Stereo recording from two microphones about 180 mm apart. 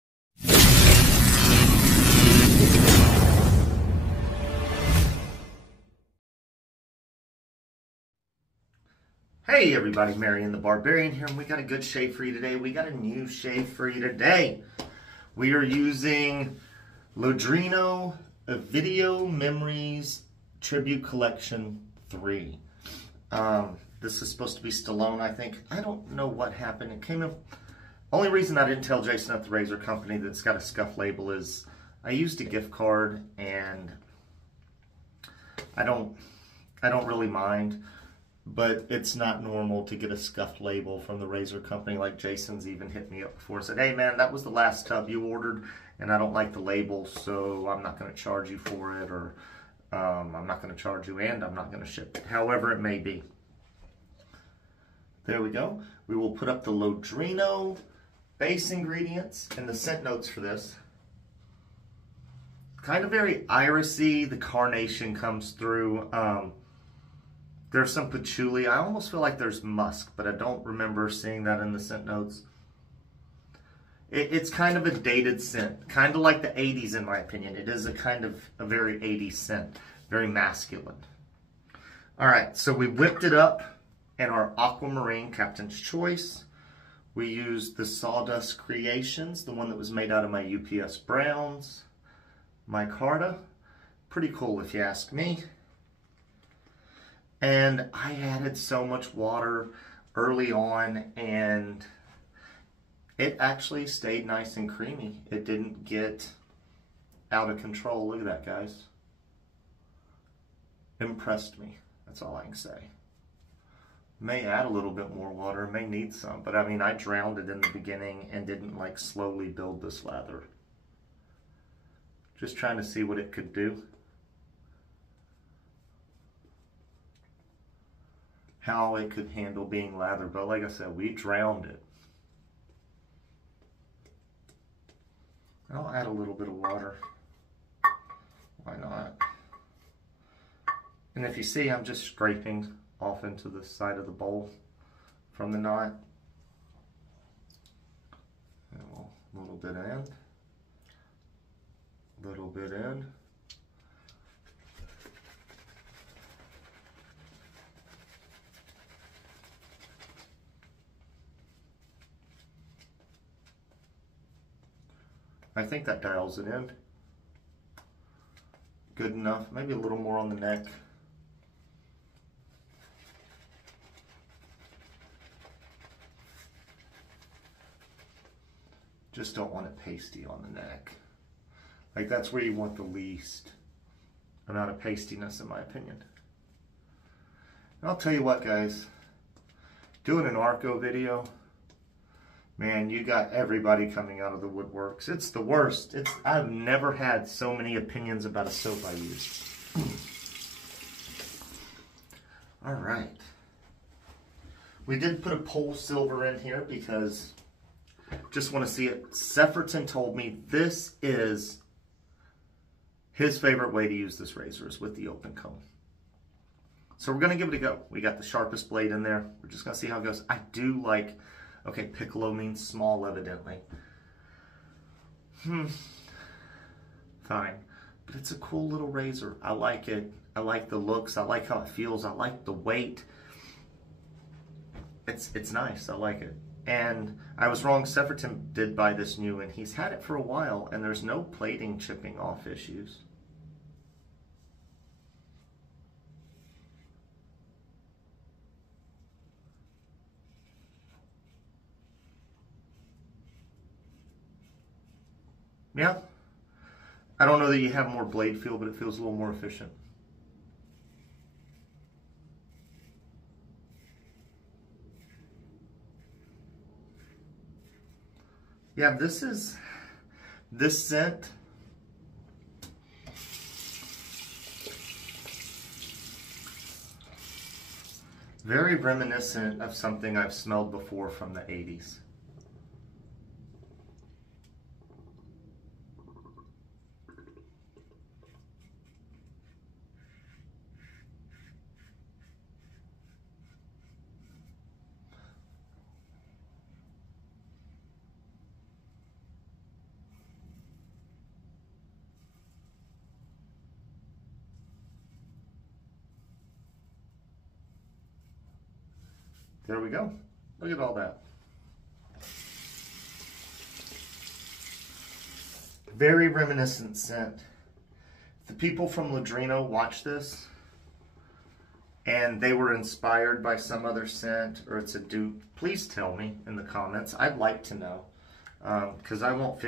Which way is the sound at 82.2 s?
5° right (ahead or behind).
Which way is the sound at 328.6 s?
10° right (ahead or behind).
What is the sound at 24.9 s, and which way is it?
Speech, 25° right (ahead or behind).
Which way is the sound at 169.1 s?
15° right (ahead or behind).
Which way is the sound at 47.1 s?
5° right (ahead or behind).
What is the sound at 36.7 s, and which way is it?
Speech, 10° right (ahead or behind).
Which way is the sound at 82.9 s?
10° left (ahead or behind).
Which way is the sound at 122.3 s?
5° right (ahead or behind).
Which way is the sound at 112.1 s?
10° right (ahead or behind).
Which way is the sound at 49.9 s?
10° right (ahead or behind).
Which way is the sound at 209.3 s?
10° right (ahead or behind).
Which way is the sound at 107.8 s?
15° right (ahead or behind).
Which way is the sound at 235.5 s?
5° right (ahead or behind).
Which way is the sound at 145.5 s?
10° right (ahead or behind).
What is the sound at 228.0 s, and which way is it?
Speech, 15° right (ahead or behind).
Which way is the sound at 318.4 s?
25° right (ahead or behind).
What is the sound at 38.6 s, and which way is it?
Speech, 35° right (ahead or behind).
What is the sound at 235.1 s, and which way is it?
Speech, centre (ahead or behind).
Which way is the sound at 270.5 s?
10° right (ahead or behind).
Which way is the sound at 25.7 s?
10° right (ahead or behind).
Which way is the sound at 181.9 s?
15° right (ahead or behind).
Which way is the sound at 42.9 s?
5° right (ahead or behind).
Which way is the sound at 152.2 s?
5° right (ahead or behind).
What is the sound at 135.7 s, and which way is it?
Speech, 15° right (ahead or behind).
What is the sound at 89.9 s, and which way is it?
Speech, 15° right (ahead or behind).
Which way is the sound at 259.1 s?
10° right (ahead or behind).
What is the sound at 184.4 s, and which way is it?
Speech, 5° right (ahead or behind).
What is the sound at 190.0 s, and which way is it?
Speech, 10° right (ahead or behind).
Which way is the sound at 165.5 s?
10° right (ahead or behind).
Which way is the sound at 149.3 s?
15° right (ahead or behind).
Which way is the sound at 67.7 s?
Centre (ahead or behind).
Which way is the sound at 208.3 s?
5° left (ahead or behind).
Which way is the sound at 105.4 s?
15° right (ahead or behind).